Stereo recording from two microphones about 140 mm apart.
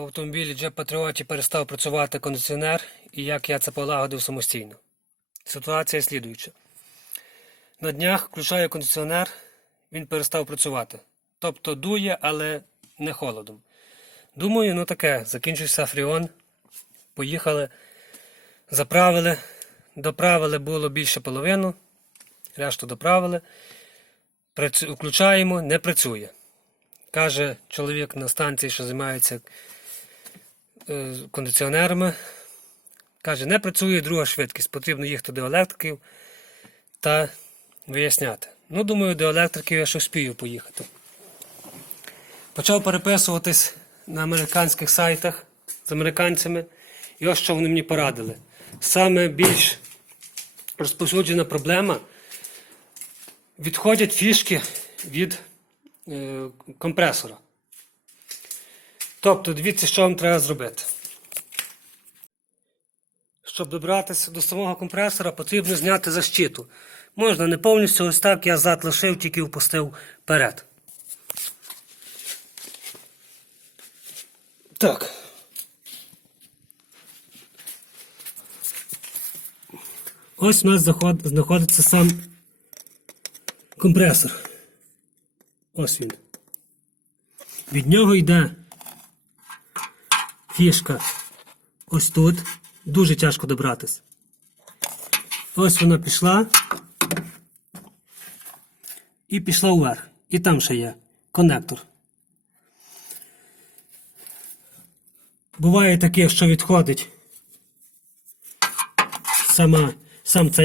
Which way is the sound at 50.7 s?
25° left (ahead or behind).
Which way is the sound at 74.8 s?
Centre (ahead or behind).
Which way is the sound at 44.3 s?
20° left (ahead or behind).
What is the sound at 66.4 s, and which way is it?
Speech, 15° left (ahead or behind).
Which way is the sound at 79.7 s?
55° left (ahead or behind).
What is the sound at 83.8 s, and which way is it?
Speech, 70° left (ahead or behind).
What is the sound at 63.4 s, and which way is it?
Speech, 10° left (ahead or behind).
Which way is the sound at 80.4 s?
55° left (ahead or behind).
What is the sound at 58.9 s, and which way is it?
Speech, 10° left (ahead or behind).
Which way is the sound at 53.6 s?
10° left (ahead or behind).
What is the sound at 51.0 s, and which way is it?
Speech, 15° left (ahead or behind).